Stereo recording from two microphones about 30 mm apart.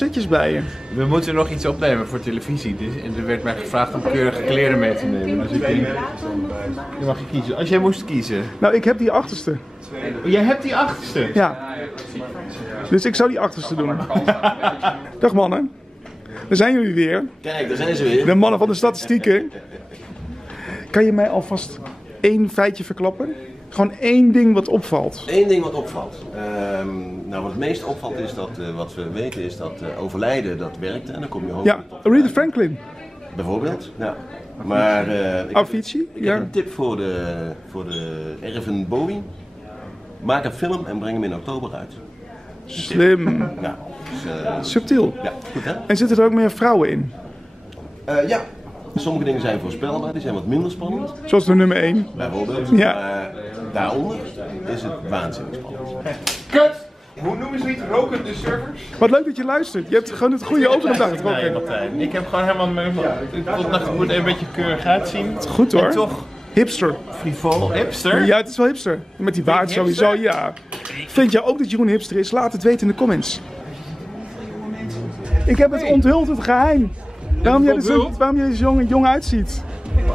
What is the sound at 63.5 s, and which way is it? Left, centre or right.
A man's voice, centre.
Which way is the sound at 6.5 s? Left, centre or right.
Right.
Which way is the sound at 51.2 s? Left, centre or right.
Left.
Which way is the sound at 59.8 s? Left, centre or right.
Centre.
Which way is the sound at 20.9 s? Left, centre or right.
Left.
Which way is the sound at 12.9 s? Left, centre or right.
Left.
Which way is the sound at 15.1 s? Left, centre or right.
Left.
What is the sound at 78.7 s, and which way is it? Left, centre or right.
A man's voice, centre.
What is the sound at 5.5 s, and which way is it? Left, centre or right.
Speech, centre.